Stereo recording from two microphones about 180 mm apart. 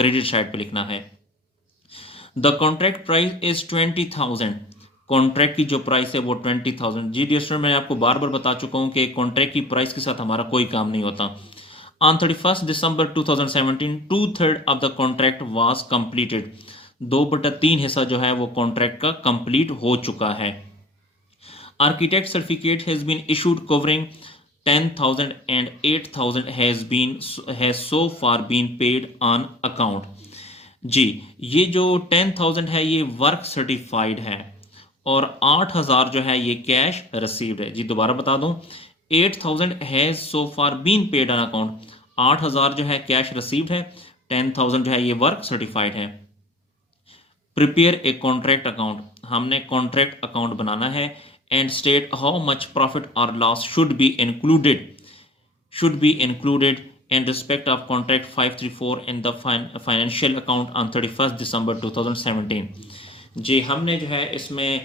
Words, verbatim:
Credit side पे लिखना है। The contract price is twenty thousand, contract की जो प्राइस है वो ट्वेंटी थाउजेंड। जी डियर स्टूडेंट, मैं आपको बार बार बता चुका हूं कि कॉन्ट्रैक्ट की प्राइस के साथ हमारा कोई काम नहीं होता। On thirty first December two thousand seventeen to third of the contract was completed, दो बटा तीन हिस्सा जो है वो कॉन्ट्रैक्ट का कंप्लीट हो चुका है। Architect certificate has been issued covering ten thousand and eight thousand has been has so far been paid on account. जी ये जो टेन थाउजेंड है ये वर्क सर्टिफाइड है और आठ हजार जो है ये कैश रिसीव्ड है। जी दोबारा बता दूं, eight thousand has so far been paid on account, आठ हजार जो है कैश रिसीव्ड है, टेन थाउजेंड जो है ये वर्क सर्टिफाइड है। प्रिपेयर ए कॉन्ट्रैक्ट अकाउंट, हमने कॉन्ट्रैक्ट अकाउंट बनाना है। And state how much profit और loss should be included should be included in respect of contract five thirty-four in the financial account on thirty-first December two thousand seventeen। जी हमने जो है इसमें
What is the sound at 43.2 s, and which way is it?
Speech, 30° left (ahead or behind).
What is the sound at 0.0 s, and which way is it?
Speech, 30° left (ahead or behind).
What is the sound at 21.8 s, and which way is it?
Speech, 30° left (ahead or behind).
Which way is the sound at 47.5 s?
30° left (ahead or behind).